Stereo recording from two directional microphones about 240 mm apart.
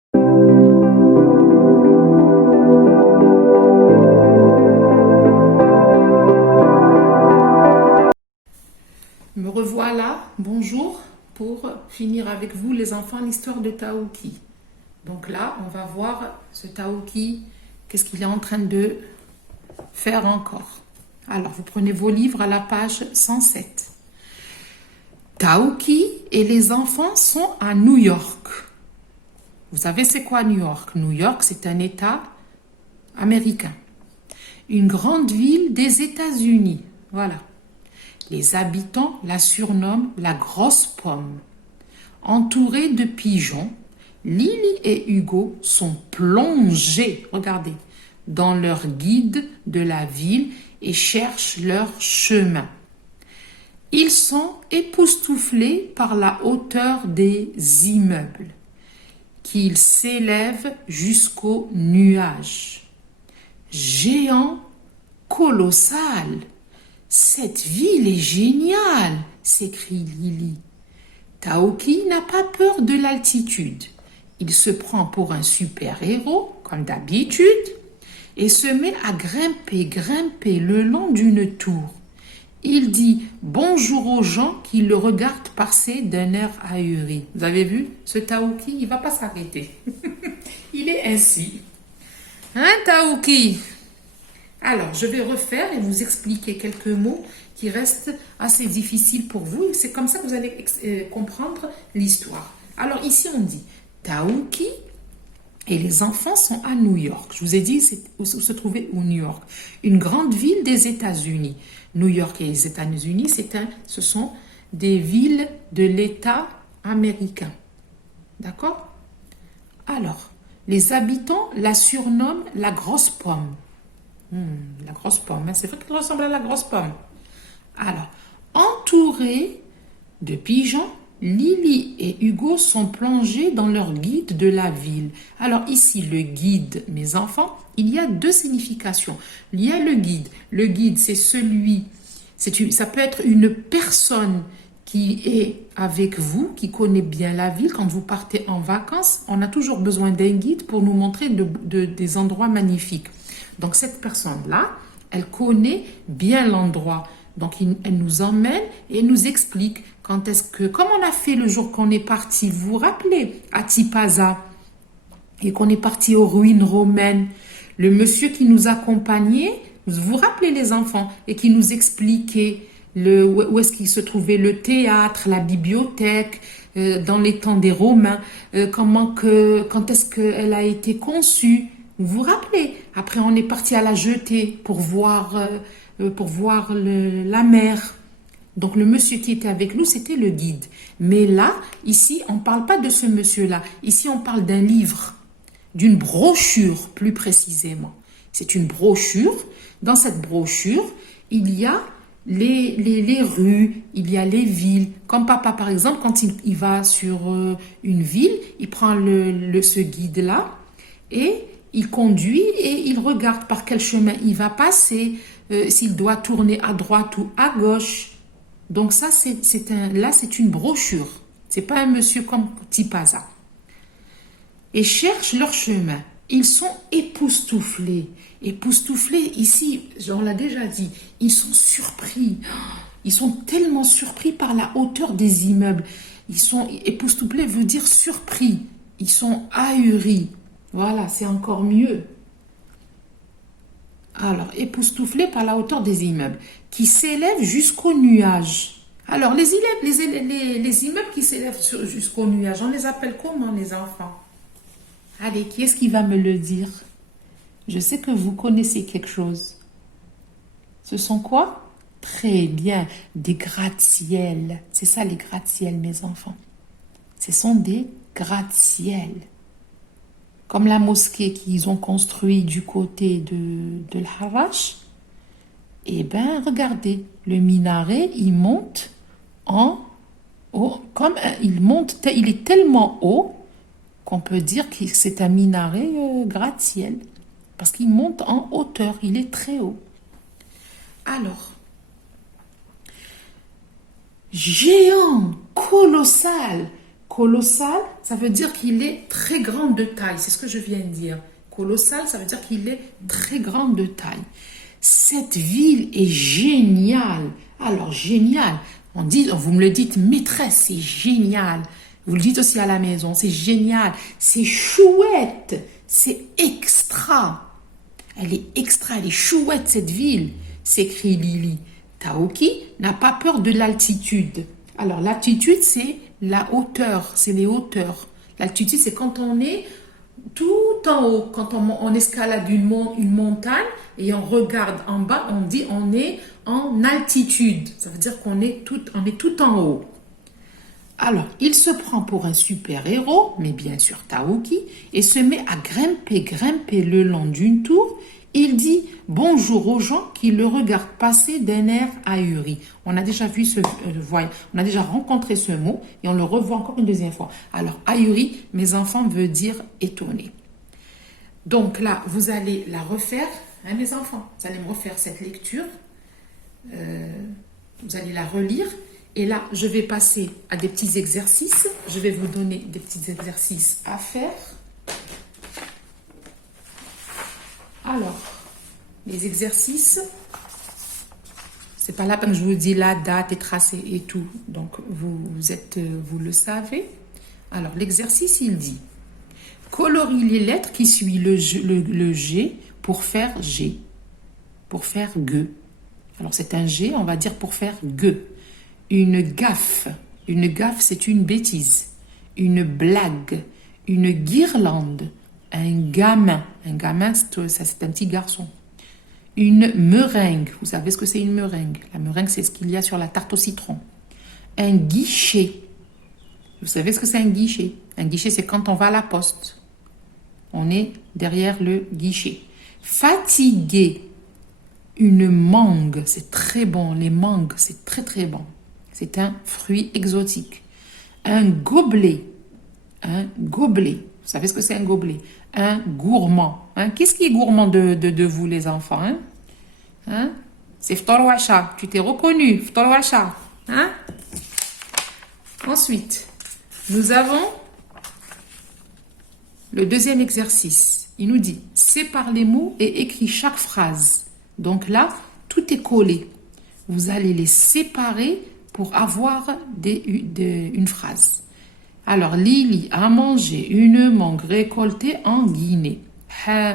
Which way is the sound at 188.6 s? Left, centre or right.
Right.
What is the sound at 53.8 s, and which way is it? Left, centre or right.
A woman's voice, right.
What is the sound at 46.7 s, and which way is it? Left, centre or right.
A woman's voice, right.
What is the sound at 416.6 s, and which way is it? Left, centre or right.
A woman's voice, right.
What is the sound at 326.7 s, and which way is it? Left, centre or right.
A woman's voice, right.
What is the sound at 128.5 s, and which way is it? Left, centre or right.
A woman's voice, right.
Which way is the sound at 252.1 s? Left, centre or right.
Right.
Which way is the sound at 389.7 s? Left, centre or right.
Right.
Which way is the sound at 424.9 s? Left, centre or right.
Right.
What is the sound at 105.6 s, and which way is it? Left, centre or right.
A woman's voice, right.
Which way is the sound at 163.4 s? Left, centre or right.
Right.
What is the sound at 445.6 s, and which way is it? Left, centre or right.
Speech, right.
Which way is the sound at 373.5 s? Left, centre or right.
Right.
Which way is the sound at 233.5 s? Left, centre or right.
Right.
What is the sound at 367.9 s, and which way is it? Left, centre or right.
A woman's voice, right.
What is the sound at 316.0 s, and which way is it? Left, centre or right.
A woman's voice, right.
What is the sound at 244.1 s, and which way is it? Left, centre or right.
A woman's voice, right.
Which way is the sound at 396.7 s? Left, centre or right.
Right.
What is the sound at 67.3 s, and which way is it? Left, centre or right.
A woman's voice, right.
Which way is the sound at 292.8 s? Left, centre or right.
Right.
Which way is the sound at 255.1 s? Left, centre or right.
Right.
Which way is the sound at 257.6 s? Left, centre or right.
Right.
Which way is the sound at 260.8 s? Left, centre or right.
Right.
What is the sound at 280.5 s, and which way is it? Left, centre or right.
A woman's voice, right.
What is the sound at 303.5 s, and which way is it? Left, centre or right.
A woman's voice, right.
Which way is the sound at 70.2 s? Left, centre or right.
Right.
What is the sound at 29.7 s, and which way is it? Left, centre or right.
A woman's voice, right.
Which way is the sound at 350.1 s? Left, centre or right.
Right.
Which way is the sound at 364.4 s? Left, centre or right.
Right.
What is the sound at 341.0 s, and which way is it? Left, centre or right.
A woman's voice, right.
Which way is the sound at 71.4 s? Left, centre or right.
Right.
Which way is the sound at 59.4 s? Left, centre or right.
Right.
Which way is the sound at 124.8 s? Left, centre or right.
Right.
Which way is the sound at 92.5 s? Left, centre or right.
Right.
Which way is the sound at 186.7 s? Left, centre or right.
Right.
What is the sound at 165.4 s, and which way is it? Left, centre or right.
Speech, right.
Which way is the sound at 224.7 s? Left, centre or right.
Right.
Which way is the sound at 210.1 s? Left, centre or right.
Right.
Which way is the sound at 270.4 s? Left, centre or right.
Right.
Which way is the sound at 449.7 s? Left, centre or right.
Right.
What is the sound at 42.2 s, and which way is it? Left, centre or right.
Speech, right.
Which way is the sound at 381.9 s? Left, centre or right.
Right.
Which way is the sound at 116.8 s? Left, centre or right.
Right.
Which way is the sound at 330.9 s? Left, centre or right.
Right.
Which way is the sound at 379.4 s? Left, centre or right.
Right.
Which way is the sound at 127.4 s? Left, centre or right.
Right.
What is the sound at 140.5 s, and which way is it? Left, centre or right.
A woman's voice, right.